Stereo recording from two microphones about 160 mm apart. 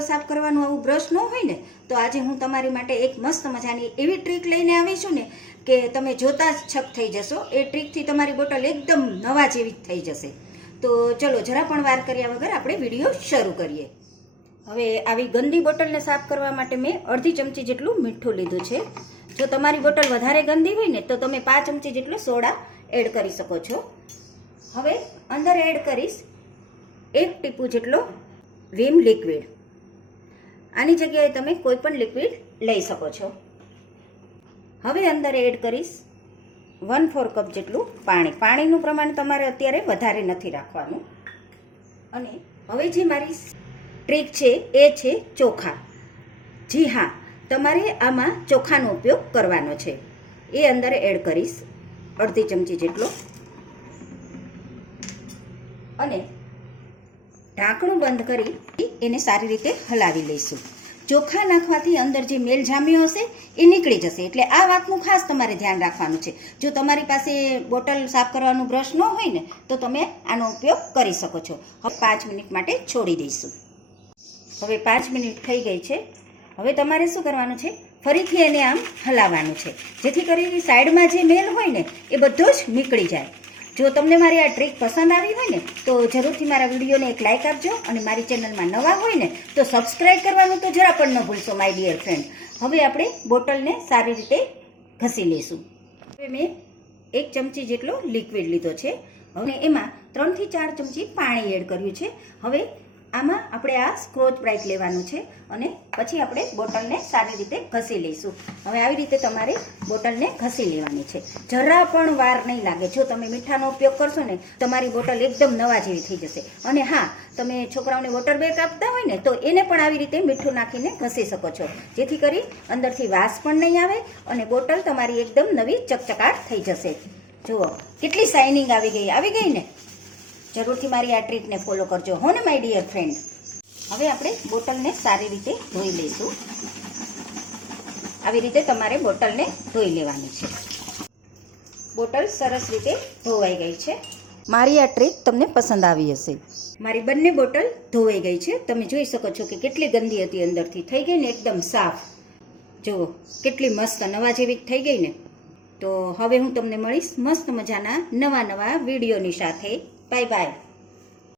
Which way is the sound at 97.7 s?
65° left (ahead or behind).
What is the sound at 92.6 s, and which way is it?
A woman's voice, 60° left (ahead or behind).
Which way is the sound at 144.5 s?
65° right (ahead or behind).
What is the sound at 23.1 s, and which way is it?
A woman's voice, 65° left (ahead or behind).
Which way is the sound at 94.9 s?
90° left.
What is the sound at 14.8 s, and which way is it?
A woman's voice, 40° left (ahead or behind).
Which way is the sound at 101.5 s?
60° left (ahead or behind).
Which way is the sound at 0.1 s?
70° left (ahead or behind).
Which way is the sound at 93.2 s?
45° left (ahead or behind).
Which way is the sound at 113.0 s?
65° left (ahead or behind).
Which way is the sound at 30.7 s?
70° left (ahead or behind).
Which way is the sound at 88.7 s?
65° left (ahead or behind).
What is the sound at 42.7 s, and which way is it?
A woman's voice, 80° left.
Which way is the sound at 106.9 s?
55° left (ahead or behind).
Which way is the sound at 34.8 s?
55° left (ahead or behind).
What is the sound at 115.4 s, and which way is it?
A woman's voice, 65° left (ahead or behind).